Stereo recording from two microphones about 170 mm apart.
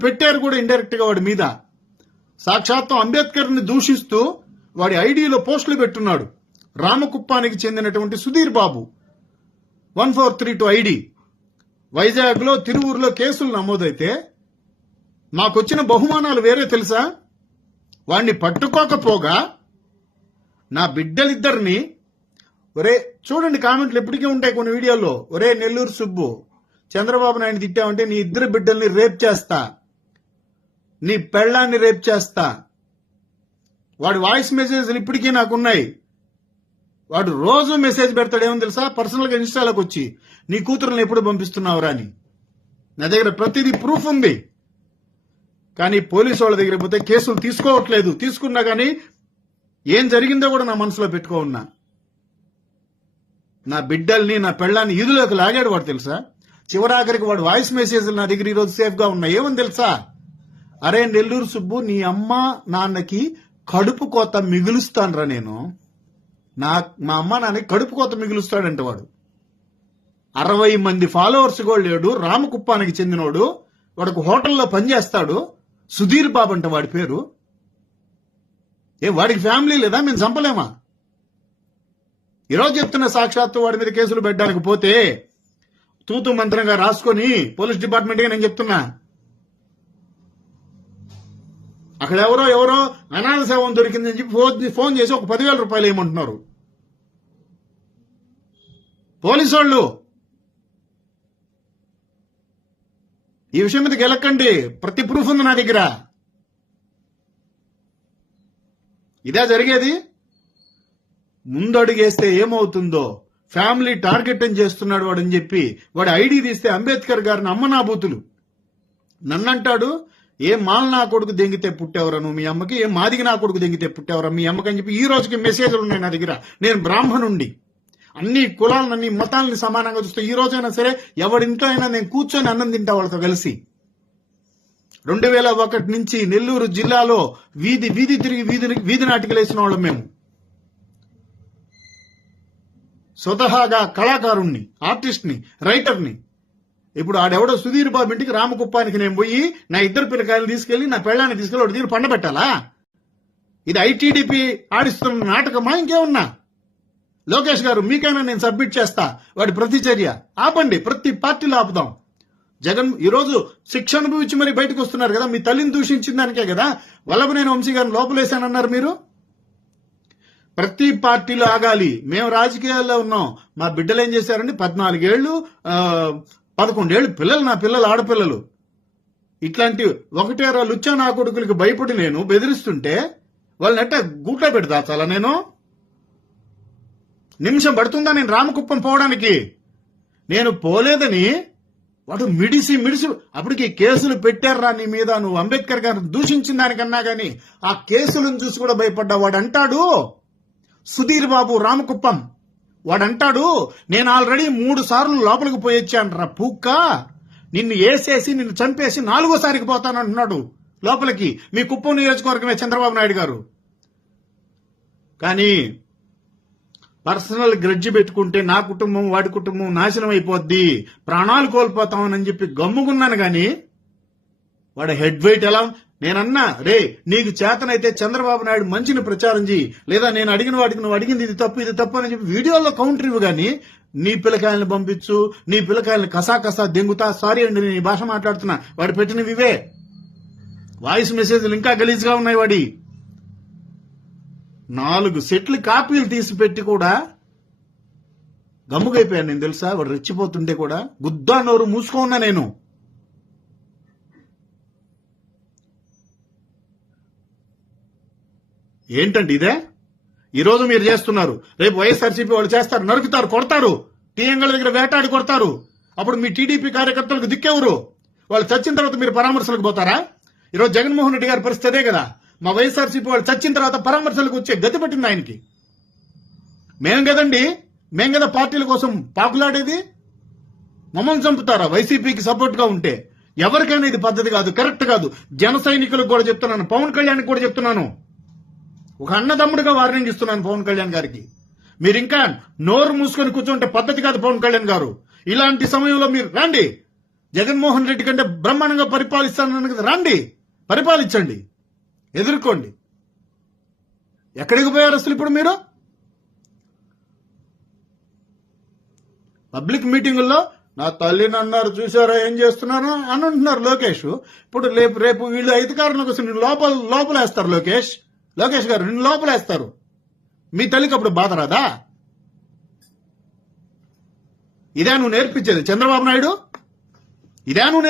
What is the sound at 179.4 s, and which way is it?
Speech, 5° right (ahead or behind).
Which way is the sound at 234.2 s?
10° right (ahead or behind).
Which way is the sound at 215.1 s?
5° right (ahead or behind).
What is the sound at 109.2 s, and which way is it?
A man's voice, 5° right (ahead or behind).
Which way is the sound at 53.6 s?
10° right (ahead or behind).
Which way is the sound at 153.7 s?
5° right (ahead or behind).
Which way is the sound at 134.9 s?
5° right (ahead or behind).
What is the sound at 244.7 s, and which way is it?
Speech, centre (ahead or behind).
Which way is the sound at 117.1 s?
5° right (ahead or behind).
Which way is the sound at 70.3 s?
5° right (ahead or behind).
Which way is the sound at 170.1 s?
5° right (ahead or behind).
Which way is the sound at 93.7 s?
15° right (ahead or behind).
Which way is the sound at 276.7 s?
5° right (ahead or behind).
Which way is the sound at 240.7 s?
Centre (ahead or behind).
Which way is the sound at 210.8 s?
10° right (ahead or behind).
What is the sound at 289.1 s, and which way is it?
A man's voice, 10° right (ahead or behind).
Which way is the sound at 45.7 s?
5° right (ahead or behind).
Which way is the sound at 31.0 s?
10° right (ahead or behind).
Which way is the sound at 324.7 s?
5° right (ahead or behind).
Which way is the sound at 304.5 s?
15° right (ahead or behind).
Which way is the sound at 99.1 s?
5° right (ahead or behind).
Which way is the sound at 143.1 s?
5° right (ahead or behind).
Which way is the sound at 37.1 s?
5° right (ahead or behind).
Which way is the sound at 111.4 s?
5° right (ahead or behind).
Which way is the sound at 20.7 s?
5° right (ahead or behind).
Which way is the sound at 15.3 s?
10° right (ahead or behind).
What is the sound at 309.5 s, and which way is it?
A man's voice, 10° right (ahead or behind).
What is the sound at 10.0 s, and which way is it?
Speech, 15° right (ahead or behind).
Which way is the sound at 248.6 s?
10° right (ahead or behind).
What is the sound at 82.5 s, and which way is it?
A man's voice, centre (ahead or behind).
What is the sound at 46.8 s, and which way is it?
A man's voice, 5° right (ahead or behind).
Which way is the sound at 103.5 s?
10° right (ahead or behind).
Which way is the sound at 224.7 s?
10° right (ahead or behind).